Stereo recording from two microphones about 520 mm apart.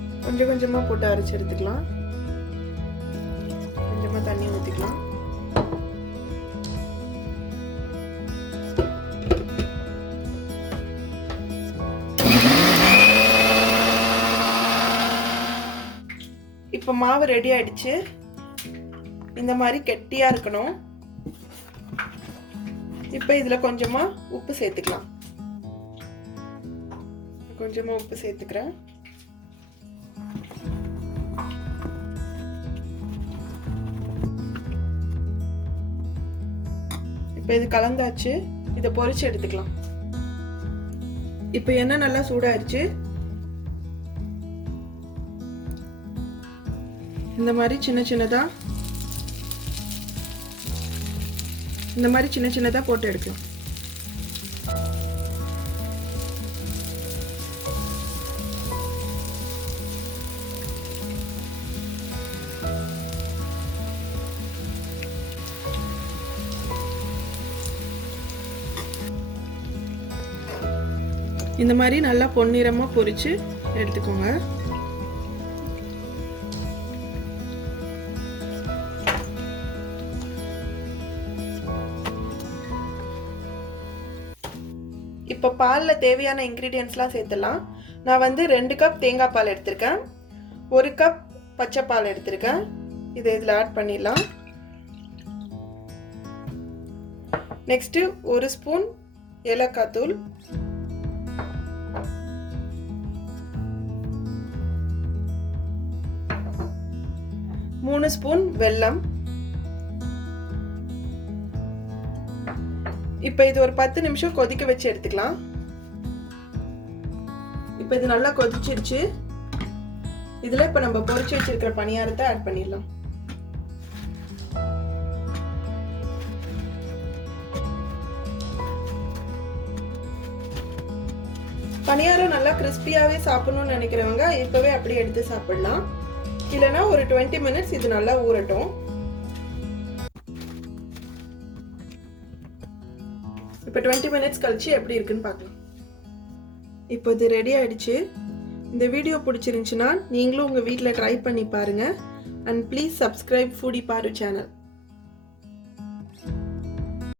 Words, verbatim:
கொஞ்சம் கொஞ்சமாக போட்டு அரைச்சி எடுத்துக்கலாம். கொஞ்சமாக தண்ணி ஊற்றிக்கலாம். இப்போ மாவு ரெடி ஆயிடுச்சு. இந்த மாதிரி கெட்டியாக இருக்கணும். இப்போ இதில் கொஞ்சமாக உப்பு சேர்த்துக்கலாம். கொஞ்சமாக உப்பு சேர்த்துக்கிறேன். இப்போ இது கலந்தாச்சு. இதை பொரிச்சு எடுத்துக்கலாம். இப்போ எண்ணெய் நல்லா சூடாயிருச்சு. இந்த மாதிரி சின்ன சின்னதா இந்த மாதிரி சின்ன சின்னதா போட்டு எடுக்கலாம். இந்த மாதிரி நல்லா பொன்னிறமா பொரிச்சு எடுத்துக்கோங்க. இப்போ பாலில் தேவையான இன்க்ரீடியன்ட்ஸ்லாம் சேர்த்துடலாம். நான் வந்து ரெண்டு கப் தேங்காய் பால் எடுத்திருக்கேன். ஒரு கப் பச்சை பால் எடுத்திருக்கேன். இதை இதில் ஆட் பண்ணிடலாம். நெக்ஸ்ட்டு ஒரு ஸ்பூன் ஏலக்காய் தூள், மூணு ஸ்பூன் வெல்லம். இப்போ இது ஒரு பத்து நிமிஷம் கொதிக்க வச்சு எடுத்துக்கலாம். இப்போ இது நல்லா கொதிச்சிருச்சு. இதில் இப்போ நம்ம பொரிச்சு வச்சிருக்கிற பணியாரத்தை ஆட் பண்ணிடலாம். பணியாரம் நல்லா கிறிஸ்பியாகவே சாப்பிடணும்னு நினைக்கிறவங்க இப்போவே அப்படியே எடுத்து சாப்பிடலாம். இல்லைன்னா ஒரு டுவெண்ட்டி மினிட்ஸ் இது நல்லா ஊறட்டும். இப்போ டுவெண்ட்டி மினிட்ஸ் கழிச்சு எப்படி இருக்குன்னு பார்க்கலாம். இப்போ இது ரெடி ஆயிடுச்சு. இந்த வீடியோ பிடிச்சிருந்துச்சுன்னா நீங்களும் உங்கள் வீட்டில் ட்ரை பண்ணி பாருங்கள். அண்ட் ப்ளீஸ் சப்ஸ்கிரைப் ஃபுடி பாரு சேனல்.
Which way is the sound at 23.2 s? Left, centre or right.
Centre.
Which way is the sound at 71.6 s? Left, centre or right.
Centre.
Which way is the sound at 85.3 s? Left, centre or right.
Centre.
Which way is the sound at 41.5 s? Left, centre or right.
Centre.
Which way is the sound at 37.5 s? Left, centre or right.
Centre.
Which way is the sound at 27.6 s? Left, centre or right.
Centre.